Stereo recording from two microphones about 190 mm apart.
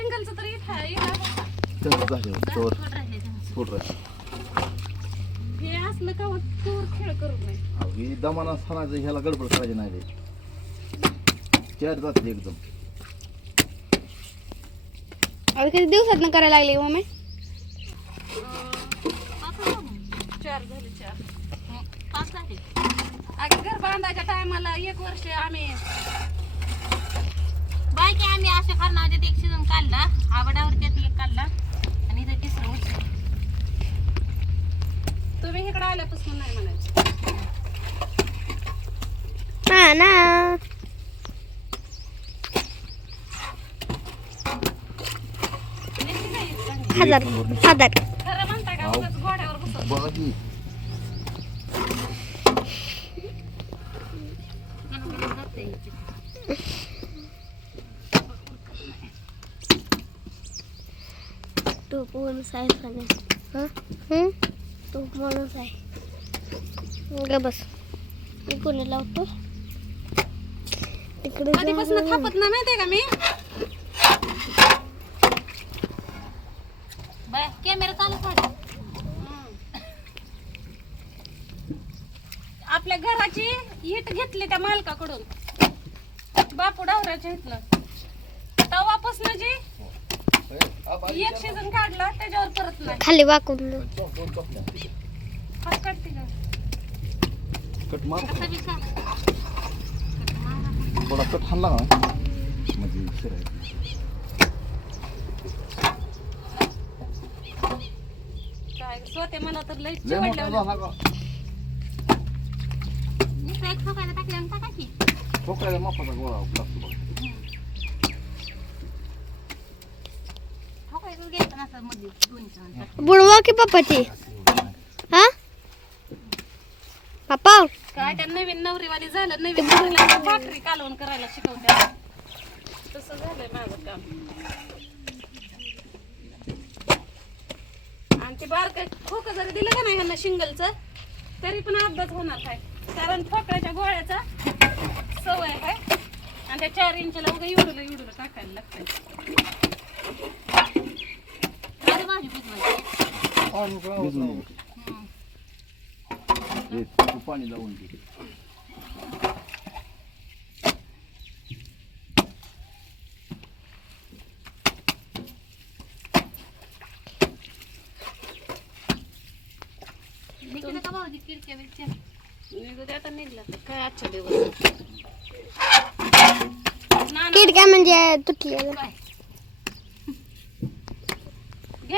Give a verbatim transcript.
हे असलं का तोर खेळ करू नये. दमाना सणाचं ह्याला गडबड करायची नाही. चार जाते एकदम. अरे किती दिवसात करायला लागले मम्मी? चार झाले. चार पाच झाले. अगं घर बांधायच्या टायमाला एक वर्ष आम्ही बायकी आम्ही अशा खारणावर एक सीझन काढला. आवडावर एक काढला आणि इथे तिसरं वर्ष. तुम्ही इकडे आल्यापासून नाही म्हणायचं. हा ना. हजार हजार खरं म्हणता का घोड्यावर बसत तो माणूस आहे का? तो माणूस आहे ग. बस मी कोणी लावतो तिकडे. कधीपासून थापत ना माहिती का मी. कॅमेरा चालू पडा. आपल्या घराची हिट घेतली त्या मालकाकडून बापू डावराच्या हिटलं. तवापासून जी एक सीझन काढला त्याच्यावर परत नाही. खाली वाकून हात काढते का कट मार. कसा बी का कट मार. थोडा कट हल्ला ना म्हणजे फिरायचं. स्वतः मला तर लई चिवडलं. नुसतं एक ठोकायला टाकल्यानं टाका की. ठोकायला मापाचा गोळा लागतो. ठोकायचं घ्यायचं नसतं मध्ये दोन्ही. बुडवा की पप्पाची. हा पप्पा काय त्या नवीन नवरीवाली झालं. नवीन नवरीला भाकरी कालवण करायला शिकवत्या. तसं झालंय माझं काम. ते बारकं खोकं जरी दिलं का नाही ह्यांना शिंगलचं तरी पण अभ्यास होणार आहे. कारण ठोकळ्याच्या गोळ्याचा सवय आहे आणि त्या चार इंचला उगा इवडूला इवडूला टाकायला लागतंय. भाजी पाणी लावून किडक्या म्हणजे तुटली.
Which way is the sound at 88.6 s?
Centre (ahead or behind).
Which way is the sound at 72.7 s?
Centre (ahead or behind).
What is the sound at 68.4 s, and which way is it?
Speech, 35° right (ahead or behind).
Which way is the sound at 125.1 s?
Centre (ahead or behind).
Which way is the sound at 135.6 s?
40° right (ahead or behind).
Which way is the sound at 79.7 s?
5° right (ahead or behind).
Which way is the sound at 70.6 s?
10° right (ahead or behind).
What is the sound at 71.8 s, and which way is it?
Speech, centre (ahead or behind).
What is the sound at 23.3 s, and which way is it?
Speech, 5° right (ahead or behind).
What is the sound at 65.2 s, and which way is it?
Speech, 35° right (ahead or behind).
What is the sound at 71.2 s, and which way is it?
Speech, 20° right (ahead or behind).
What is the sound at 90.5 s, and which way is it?
Speech, 45° right (ahead or behind).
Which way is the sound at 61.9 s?
20° right (ahead or behind).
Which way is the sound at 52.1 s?
5° right (ahead or behind).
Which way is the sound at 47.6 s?
10° right (ahead or behind).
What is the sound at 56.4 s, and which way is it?
Dog, centre (ahead or behind).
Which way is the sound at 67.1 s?
5° right (ahead or behind).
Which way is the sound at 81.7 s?
55° left (ahead or behind).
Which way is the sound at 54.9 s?
5° right (ahead or behind).